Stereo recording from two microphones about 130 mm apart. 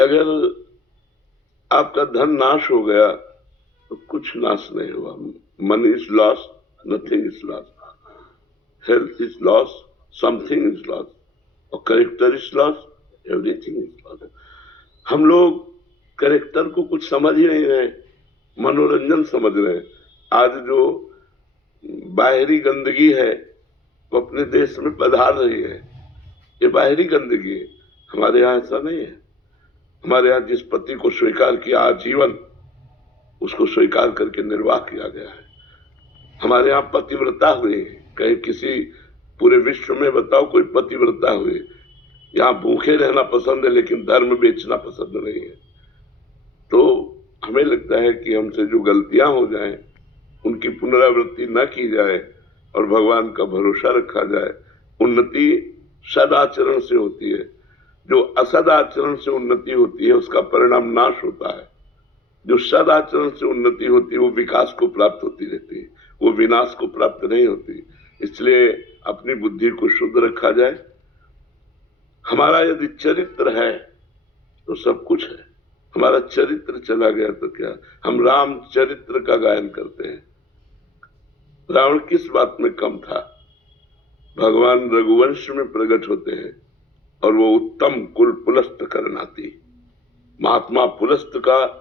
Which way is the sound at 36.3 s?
30° left (ahead or behind).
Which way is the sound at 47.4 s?
30° left (ahead or behind).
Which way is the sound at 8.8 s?
35° left (ahead or behind).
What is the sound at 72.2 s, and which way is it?
A man's voice, 35° left (ahead or behind).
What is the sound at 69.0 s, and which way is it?
A man's voice, 35° left (ahead or behind).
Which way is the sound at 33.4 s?
30° left (ahead or behind).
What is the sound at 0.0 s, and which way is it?
A man's voice, 30° left (ahead or behind).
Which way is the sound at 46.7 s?
30° left (ahead or behind).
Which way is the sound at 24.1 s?
30° left (ahead or behind).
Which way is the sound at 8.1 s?
30° left (ahead or behind).